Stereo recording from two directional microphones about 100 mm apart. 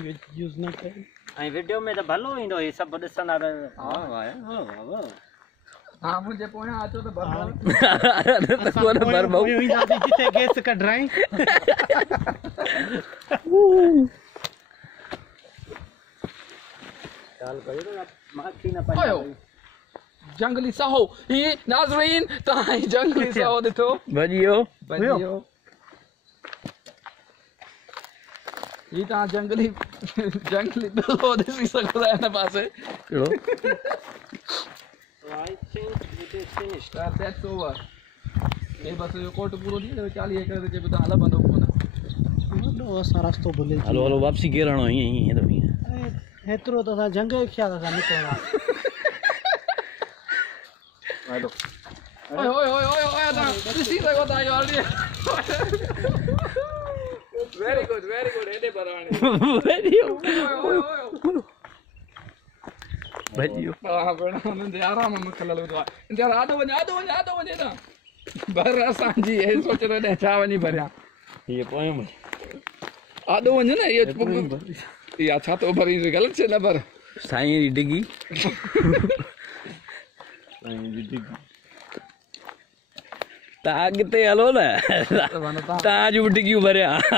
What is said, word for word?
Use न करें ऐं वीडियो में त भलो ईंदो ही सभु ॾिसंदा त हा वाह वाह वाह हां मुंहिंजे पोयां अचो त भरभाऊ त कोन भरभाऊ जिते गैस कढराई चाल कयो त माखी न पायो जंगली साहो ही नाज़रीन तां जंगली साहो ॾिठो भजियो भजियो ये ता जंगली जंगली बिल्लो दिसी सकदा है ना पासे केड़ो I think it is finished that that's over ये बस यो कोट पूरो थी चालीह एकड़ जे बता हला बंदो कोना नो सारा रास्तो भले हलो हलो वापसी गेरणो ही ही तो ही हेतरो तो सा जंग ख्याल सा निकलना हेलो ओए ओए ओए ओए ओए ता दिसी देखो ता यो already Very good, very good. हेडे बराने. Very good. भजियो. हां बड़ा नंदे आराम में खलल दो. इंदे आदो वने आदो वने आदो वने ना. बर असांजी ए सोच रे ने छा वनी भरिया. ये पोयो में. आदो वने ना ये या छा तो भरी गलत छे ना पर. साईं डिगी. साईं डिगी. ता अगते हलो ना. ता जो डिगी भरिया.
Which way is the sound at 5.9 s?
5° right (ahead or behind).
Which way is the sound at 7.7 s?
50° right (ahead or behind).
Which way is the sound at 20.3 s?
45° right (ahead or behind).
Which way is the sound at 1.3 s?
25° left (ahead or behind).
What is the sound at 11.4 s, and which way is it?
A man's voice, 55° right (ahead or behind).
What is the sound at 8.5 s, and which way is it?
A man's voice, 45° right (ahead or behind).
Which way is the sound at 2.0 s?
20° left (ahead or behind).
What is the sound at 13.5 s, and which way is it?
A man's voice, 45° right (ahead or behind).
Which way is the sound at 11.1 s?
45° right (ahead or behind).